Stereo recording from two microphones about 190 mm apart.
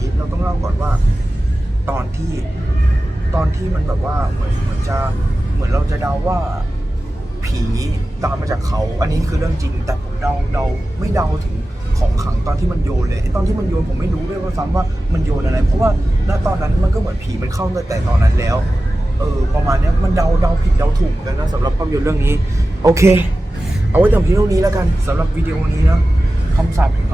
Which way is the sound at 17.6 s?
15° right (ahead or behind).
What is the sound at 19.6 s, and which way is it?
Speech, 15° right (ahead or behind).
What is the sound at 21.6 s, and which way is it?
Speech, 15° right (ahead or behind).